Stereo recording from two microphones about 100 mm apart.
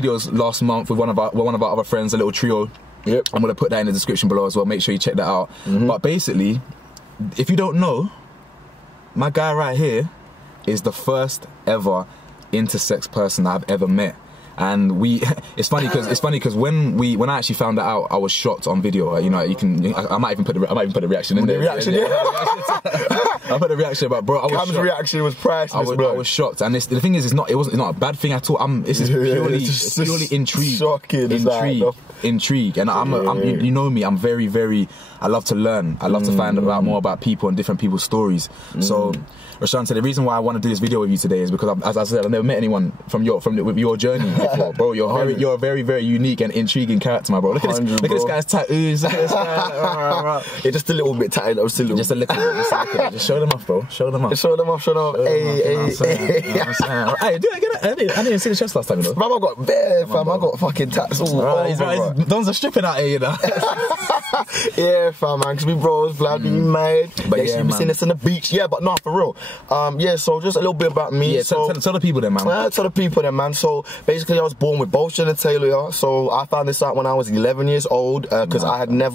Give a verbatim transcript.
videos last month with one of our well, one of our other friends, a little trio. Yep. I'm gonna put that in the description below as well. Make sure you check that out. Mm-hmm. But basically, if you don't know, my guy right here is the first ever intersex person that I've ever met. And we, it's funny because it's funny because when we when I actually found that out, I was shocked on video. You know, you can I, I might even put the I might even put the reaction in the there. Reaction, yeah. I put the reaction, but bro, I was Cam's shocked. reaction was priceless, I was, bro. I was shocked, and this, the thing is, it's not it wasn't it's not a bad thing at all. I'm this is purely it's just, it's purely intrigue, shocking, intrigue, intrigue, and I'm, yeah. I'm you, you know me, I'm very very I love to learn. I love mm. to find out more about people and different people's stories. Mm. So. Rashaan, so the reason why I want to do this video with you today is because, I've, as I said, I've never met anyone from your from with your journey before, bro. You're very, you're a very, very unique and intriguing character, my bro. Look at this, look at this guy's tattoos. Look at this guy. Yeah, just a little bit tatted. Just a little, just a little bit. Just, a little. Just show them off, bro. Show them off. Show them off. Show them off. Hey, hey, hey. Hey, do I get it? I didn't, I didn't even see the chest last time, you know. Fam, I got bare, fam. I got fucking tats all right, over, right, bro. Dons are stripping out here, you know. Yeah, fam, man. Cause we bros, glad we made. But yeah, yeah, you seen this on the beach. Yeah, but not for real. Um, yeah. So. So just a little bit about me. Yeah, so, tell, tell the people then, man. Yeah, tell the people then, man. So basically, I was born with both genitalia. So I found this out when I was eleven years old because uh, I had never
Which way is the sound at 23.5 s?
10° right (ahead or behind).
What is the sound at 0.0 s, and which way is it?
Speech, 10° right (ahead or behind).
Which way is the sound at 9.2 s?
5° right (ahead or behind).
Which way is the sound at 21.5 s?
10° left (ahead or behind).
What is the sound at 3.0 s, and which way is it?
Speech, 10° left (ahead or behind).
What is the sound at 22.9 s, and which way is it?
Snicker, 15° left (ahead or behind).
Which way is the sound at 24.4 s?
20° left (ahead or behind).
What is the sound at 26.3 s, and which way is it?
Speech, 10° right (ahead or behind).